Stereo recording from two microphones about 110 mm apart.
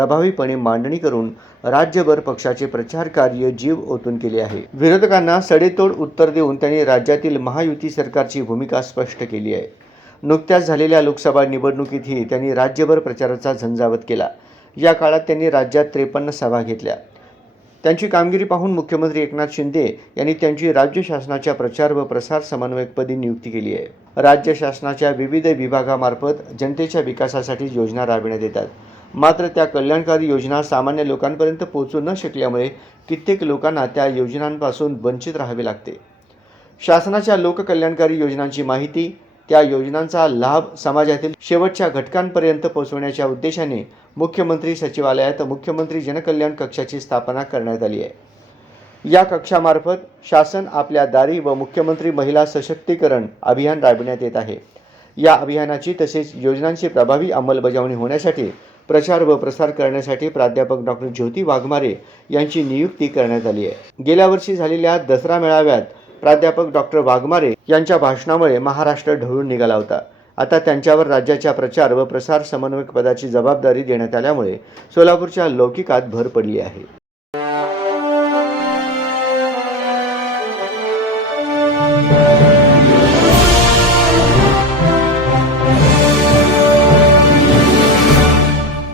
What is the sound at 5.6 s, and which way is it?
Speech, 15° left (ahead or behind).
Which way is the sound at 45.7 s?
30° left (ahead or behind).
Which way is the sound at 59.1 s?
10° left (ahead or behind).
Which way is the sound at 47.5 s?
35° left (ahead or behind).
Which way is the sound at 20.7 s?
20° left (ahead or behind).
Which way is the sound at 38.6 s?
30° left (ahead or behind).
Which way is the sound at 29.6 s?
15° left (ahead or behind).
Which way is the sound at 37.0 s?
5° left (ahead or behind).